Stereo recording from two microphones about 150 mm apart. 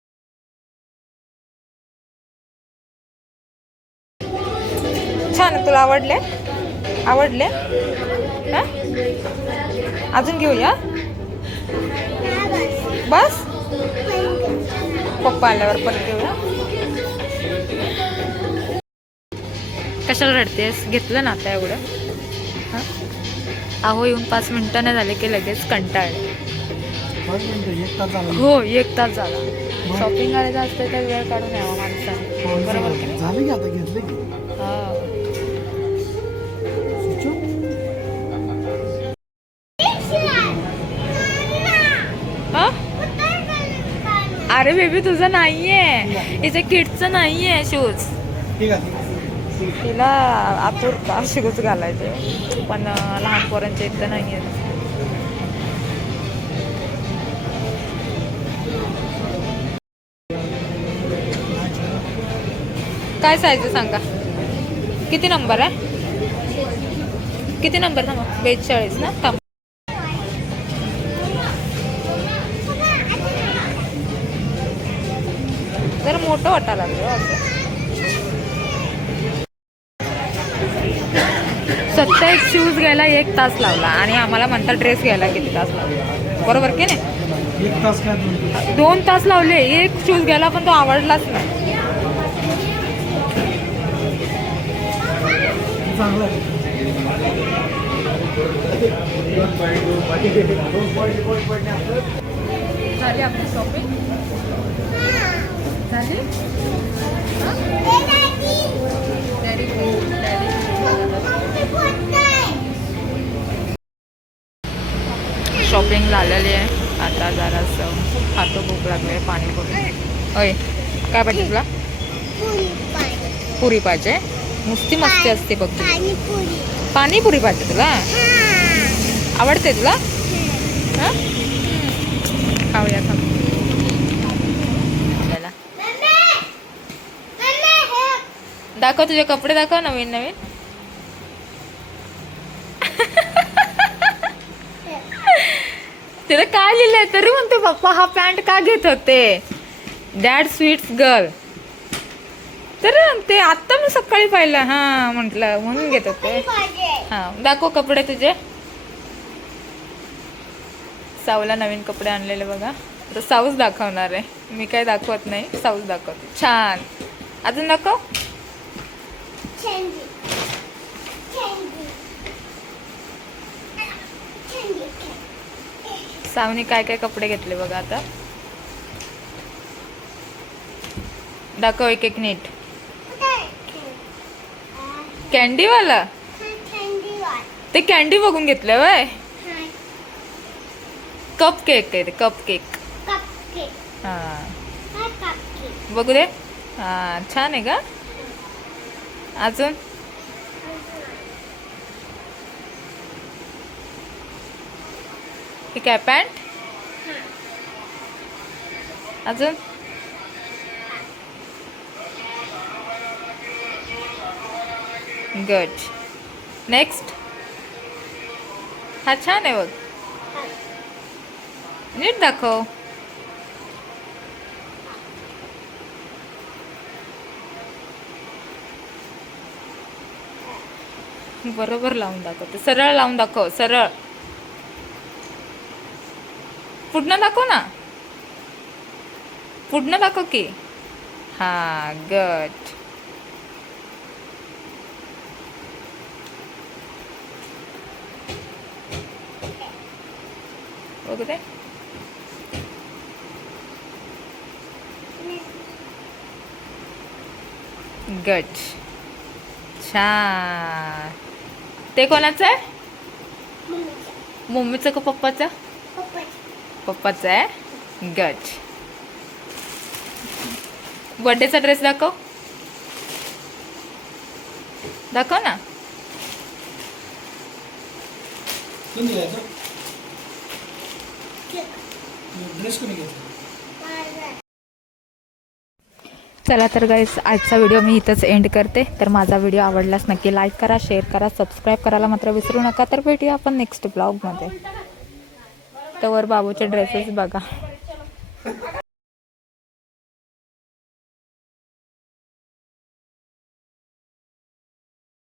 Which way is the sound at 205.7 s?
Centre (ahead or behind).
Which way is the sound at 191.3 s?
Centre (ahead or behind).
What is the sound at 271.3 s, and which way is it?
Speech, centre (ahead or behind).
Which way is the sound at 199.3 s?
Centre (ahead or behind).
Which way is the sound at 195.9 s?
Centre (ahead or behind).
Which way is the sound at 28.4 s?
5° right (ahead or behind).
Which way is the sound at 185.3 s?
Centre (ahead or behind).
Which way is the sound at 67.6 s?
Centre (ahead or behind).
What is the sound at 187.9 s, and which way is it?
A woman's voice, centre (ahead or behind).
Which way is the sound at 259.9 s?
Centre (ahead or behind).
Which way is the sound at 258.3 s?
Centre (ahead or behind).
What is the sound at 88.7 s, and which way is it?
A woman's voice, 5° right (ahead or behind).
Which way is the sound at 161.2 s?
5° right (ahead or behind).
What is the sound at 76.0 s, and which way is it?
A woman's voice, 5° right (ahead or behind).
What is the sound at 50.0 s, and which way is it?
A woman's voice, 10° right (ahead or behind).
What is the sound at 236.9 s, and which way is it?
Speech, centre (ahead or behind).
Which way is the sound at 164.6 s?
Centre (ahead or behind).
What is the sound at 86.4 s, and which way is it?
A woman's voice, centre (ahead or behind).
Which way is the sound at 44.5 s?
Centre (ahead or behind).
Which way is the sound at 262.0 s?
5° left (ahead or behind).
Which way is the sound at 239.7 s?
Centre (ahead or behind).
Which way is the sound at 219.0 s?
Centre (ahead or behind).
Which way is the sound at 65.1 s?
5° right (ahead or behind).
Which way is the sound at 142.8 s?
Centre (ahead or behind).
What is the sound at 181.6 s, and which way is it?
A woman's voice, centre (ahead or behind).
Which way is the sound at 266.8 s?
5° left (ahead or behind).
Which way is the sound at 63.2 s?
Centre (ahead or behind).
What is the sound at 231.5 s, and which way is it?
A woman's voice, centre (ahead or behind).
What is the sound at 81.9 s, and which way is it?
Speech, 10° right (ahead or behind).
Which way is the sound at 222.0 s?
Centre (ahead or behind).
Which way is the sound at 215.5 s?
Centre (ahead or behind).